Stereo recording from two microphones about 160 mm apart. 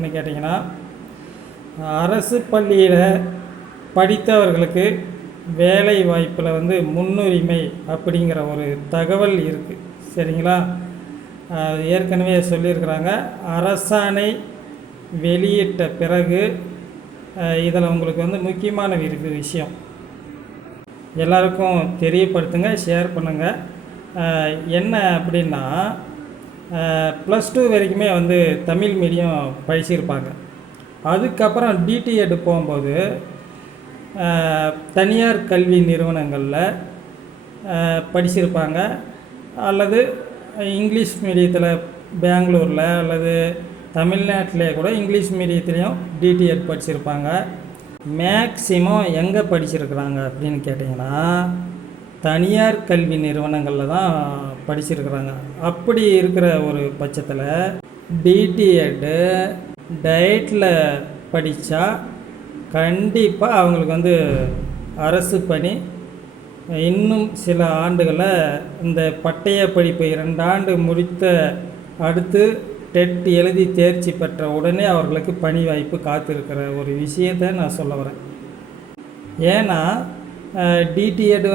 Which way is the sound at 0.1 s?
10° right (ahead or behind).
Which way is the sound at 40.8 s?
10° right (ahead or behind).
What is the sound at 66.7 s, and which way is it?
Speech, 10° right (ahead or behind).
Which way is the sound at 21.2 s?
10° right (ahead or behind).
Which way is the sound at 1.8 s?
10° right (ahead or behind).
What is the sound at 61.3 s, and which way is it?
Speech, 10° right (ahead or behind).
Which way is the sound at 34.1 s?
10° right (ahead or behind).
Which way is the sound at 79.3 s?
15° right (ahead or behind).